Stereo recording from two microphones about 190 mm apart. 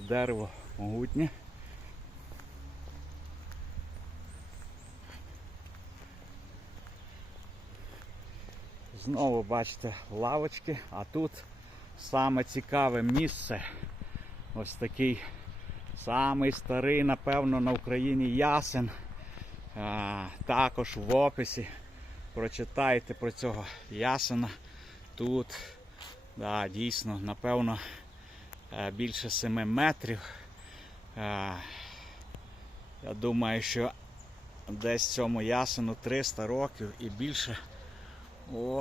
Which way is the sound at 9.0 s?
15° right (ahead or behind).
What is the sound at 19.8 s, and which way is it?
Speech, 5° right (ahead or behind).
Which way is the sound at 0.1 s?
10° right (ahead or behind).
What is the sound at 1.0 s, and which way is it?
Speech, 5° right (ahead or behind).